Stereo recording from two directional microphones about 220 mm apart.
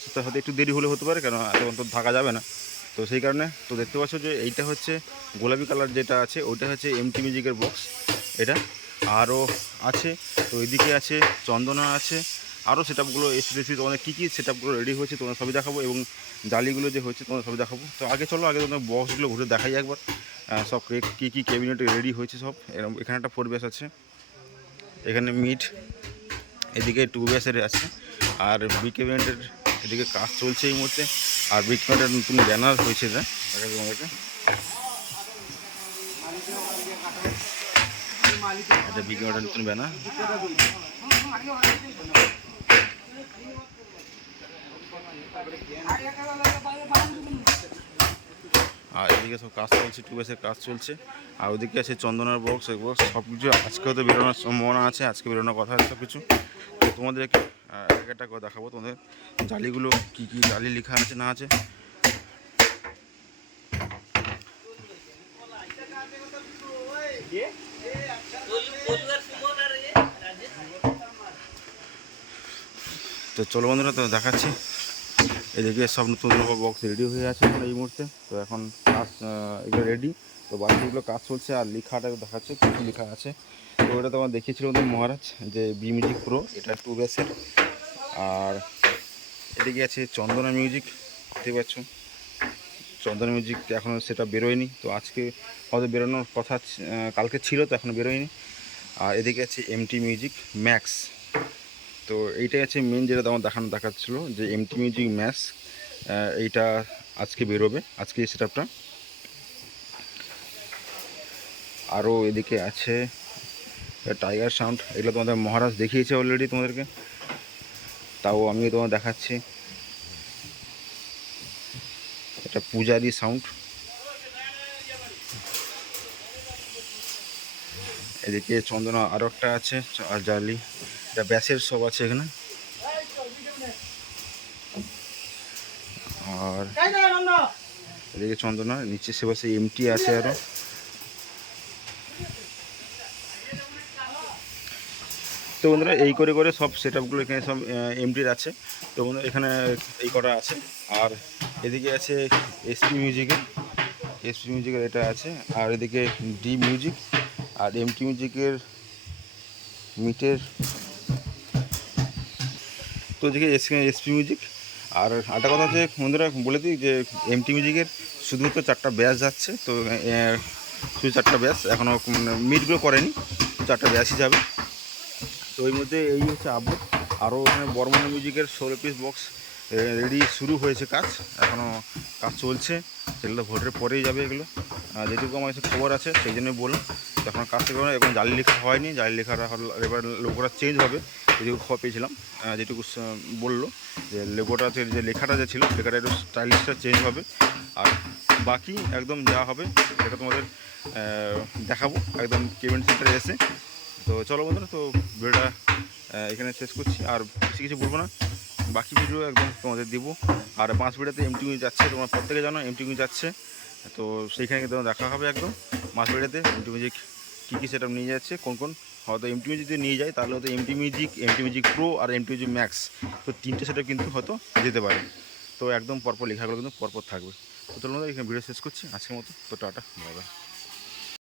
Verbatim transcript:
তো হয়তো একটু দেরি হলে হতে পারে, কেন তখন তো থাকা যাবে না। তো সেই কারণে তো দেখতে পাচ্ছ যে এইটা হচ্ছে গোলাপি কালার যেটা আছে ওইটা হচ্ছে এমটি মিউজিকের বক্স এটা। আরও আছে, তো এইদিকে আছে চন্দনা আছে, আরও সেট আপগুলো এসেছি তোমাদের কী কী সেট আপগুলো রেডি হয়েছে তোমরা সবই দেখাবো, এবং জালিগুলো যে হয়েছে তোমরা সবই দেখাবো। তো আগে চলো আগে তোমাদের বক্সগুলো ঘুরে দেখাই একবার, সব কী কী ক্যাবিনেটে রেডি হয়েছে সব। এরকম এখানে একটা ফোর বেস আছে, এখানে মিড, এদিকে টু বেসের আছে, আর বি ক্যাবিনেটের এদিকে কাজ চলছে এই মুহূর্তে। আর বি ক্যাবিনেটের নতুন ব্যানার হয়েছে এটা দেখা তোমাদেরকে, এটা বি ক্যাবিনেটের নতুন ব্যানার। আর এদিকে সব কাজ চলছে, টু বেসের কাজ চলছে। আর ওদিকে আছে চন্দনার বক্স, বক্স সব কিছু আজকে হয়তো বেরোনোর সম্ভাবনা আছে, আজকে বেরোনোর কথা আছে সব কিছু। তো তোমাদের এক একটা করে দেখাবো তোমাদের জালিগুলো কী কী জালি লেখা আছে না আছে। তো চলো বন্ধুরা তো দেখাচ্ছি, এদিকে সব নতুন নতুন বক্স রেডি হয়ে আছে এখন এই মুহূর্তে। তো এখন কাজ এগুলো রেডি, তো বাকিগুলো কাজ চলছে। আর লেখাটা দেখাচ্ছে কী কী লেখা আছে। তো ওটা তোমার দেখিয়েছিল ওদের মহারাজ যে বি মিউজিক প্রো, এটা টু বেসের। আর এদিকে আছে চন্দনা মিউজিক, দেখতে পাচ্ছ চন্দনা মিউজিক এখনও সেটা বেরোয়নি, তো আজকে হয়তো বেরোনোর কথা কালকে ছিল, তো এখনও বেরোয়নি। আর এদিকে আছে এমটি মিউজিক ম্যাক্স, তো এইটাই আছে মেন যেটা তোমার দেখানো দেখাচ্ছিলো যে এমটি মিউজিক ম্যাক্স, এইটা আজকে বেরোবে, আজকে এই সেট আপটা। আরও এদিকে আছে টাইগার সাউন্ড, এগুলো তোমাদের মহারাজ দেখিয়েছে অলরেডি তোমাদেরকে, তাও আমি তোমার দেখাচ্ছি। এটা পূজারি সাউন্ড, এদিকে চন্দনা আরও একটা আছে আর জালি, এটা ব্যাসের সব আছে এখানে। আর এদিকে চন্দনা নিচে সে বসে এমটি আছে আরও। তো বন্ধুরা এই করে করে সব সেট আপগুলো এখানে সব এমটির আছে। তো বন্ধুরা এখানে এই কটা আছে। আর এদিকে আছে এসপি মিউজিকের, এসপি মিউজিকের এটা আছে। আর এদিকে ডি মিউজিক আর এমটি মিউজিকের মিটের, তো এদিকে এসপি মিউজিক। আর একটা কথা হচ্ছে বন্ধুরা বলে দিই যে এমটি মিউজিকের শুধু তো চারটা ব্যাস যাচ্ছে, তো শুধু চারটা ব্যাস এখনও মিটগুলো করেনি, চারটা ব্যাসই যাবে। তো ওই মধ্যে এই হচ্ছে আপডেট। আরও এখানে বর্মন মিউজিকের ষোলো পিস বক্স রেডি শুরু হয়েছে কাজ, এখনও কাজ চলছে, সেগুলো ভোটের পরেই যাবে এগুলো, যেটুকু আমার কাছে খবর আছে সেই জন্যই বললাম। এখন কাজ থেকে এখন জালি লেখা হয়নি, জালি লেখাটা এবার লোগোটা চেঞ্জ হবে, যেটুকু খবর পেয়েছিলাম, যেটুকু বললো যে লোগোটা যে লেখাটা যে ছিল লেখাটা একটু স্টাইলিশটা চেঞ্জ হবে। আর বাকি একদম যা হবে সেটা তোমাদের দেখাবো একদম কেবিনেট সেন্টারে এসে। তো চলো বন্ধুরা, তো ভিডিওটা এখানে শেষ করছি, আর বেশি কিছু বলবো না, বাকি ভিডিও একদম তোমাদের দিব। আর পাঁচ ভিডিওতে এমটি মিউজিক যাচ্ছে, তোমরা প্রত্যেকে জানো এমটি মিউজিক যাচ্ছে, তো সেইখানে তোমার দেখা হবে একদম পাঁচ ভিডিওতে এমটি মিউজিক কী কী সেট আপ নিয়ে যাচ্ছে, কোন কোন হয়তো এমটি মিউজিক যদি নিয়ে যায় তাহলে হয়তো MT music, MT music pro আর এমটি মিউজিক ম্যাক্স, তো তিনটে সেট আপ কিন্তু হয়তো যেতে পারে। তো একদম পরপর লেখাগুলো কিন্তু পরপর থাকবে। তো চলো এখানে ভিডিও শেষ করছি আজকের মতো, তো টাটা বাই বাই।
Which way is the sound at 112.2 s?
10° left (ahead or behind).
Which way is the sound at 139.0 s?
5° left (ahead or behind).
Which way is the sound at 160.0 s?
5° left (ahead or behind).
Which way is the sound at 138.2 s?
10° left (ahead or behind).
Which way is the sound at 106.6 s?
45° right (ahead or behind).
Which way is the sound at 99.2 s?
5° left (ahead or behind).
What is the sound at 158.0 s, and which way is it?
Speech, 30° right (ahead or behind).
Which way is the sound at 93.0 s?
25° right (ahead or behind).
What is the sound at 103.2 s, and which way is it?
Speech, 45° right (ahead or behind).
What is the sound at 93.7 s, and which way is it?
Speech, 40° right (ahead or behind).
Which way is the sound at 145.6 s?
10° left (ahead or behind).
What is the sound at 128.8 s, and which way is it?
Speech, 40° right (ahead or behind).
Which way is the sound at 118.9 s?
10° left (ahead or behind).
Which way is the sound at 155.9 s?
5° left (ahead or behind).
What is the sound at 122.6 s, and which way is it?
Speech, 35° right (ahead or behind).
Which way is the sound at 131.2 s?
5° left (ahead or behind).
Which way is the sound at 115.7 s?
10° left (ahead or behind).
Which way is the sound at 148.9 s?
55° right (ahead or behind).